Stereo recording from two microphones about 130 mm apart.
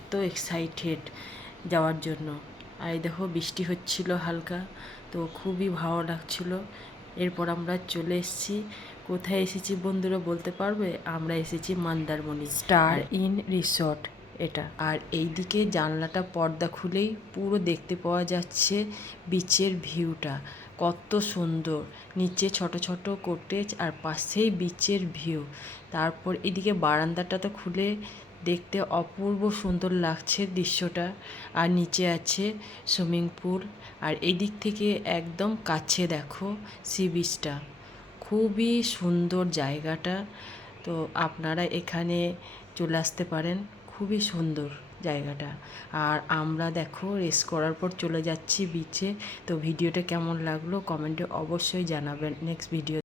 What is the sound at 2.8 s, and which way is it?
Speech, centre (ahead or behind).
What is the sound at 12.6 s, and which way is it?
Speech, 30° left (ahead or behind).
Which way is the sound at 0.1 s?
Centre (ahead or behind).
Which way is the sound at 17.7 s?
15° left (ahead or behind).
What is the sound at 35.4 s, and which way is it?
Speech, 5° left (ahead or behind).